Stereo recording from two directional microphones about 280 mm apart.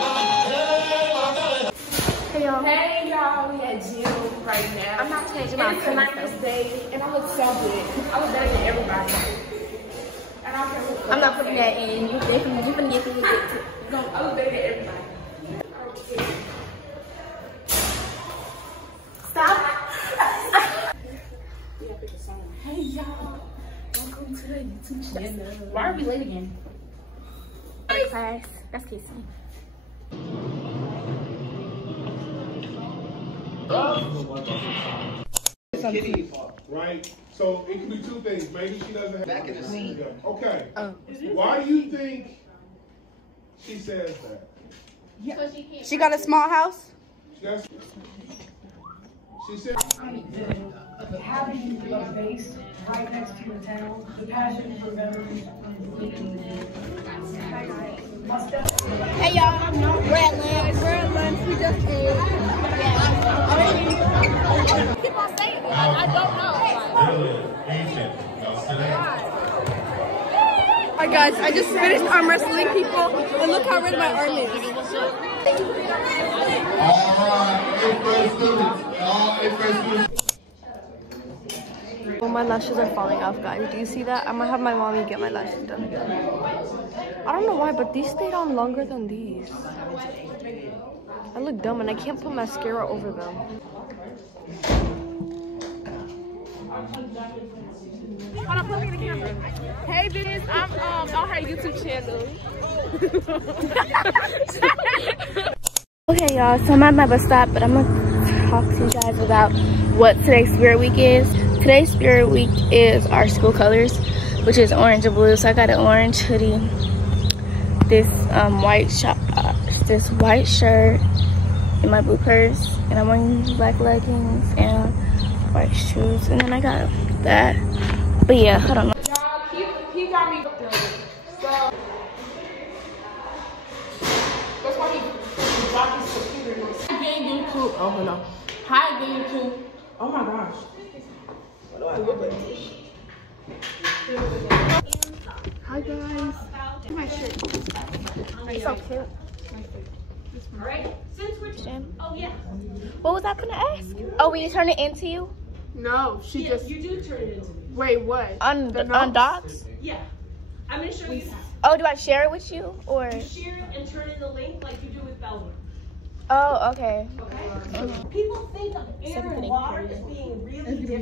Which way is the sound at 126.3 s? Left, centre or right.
Centre.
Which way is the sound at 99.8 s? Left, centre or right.
Centre.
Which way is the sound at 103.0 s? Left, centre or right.
Centre.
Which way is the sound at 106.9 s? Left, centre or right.
Centre.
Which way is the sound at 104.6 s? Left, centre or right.
Centre.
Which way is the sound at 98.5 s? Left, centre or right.
Right.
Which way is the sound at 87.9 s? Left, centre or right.
Centre.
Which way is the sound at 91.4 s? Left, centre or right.
Centre.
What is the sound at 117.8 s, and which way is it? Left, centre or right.
Speech, centre.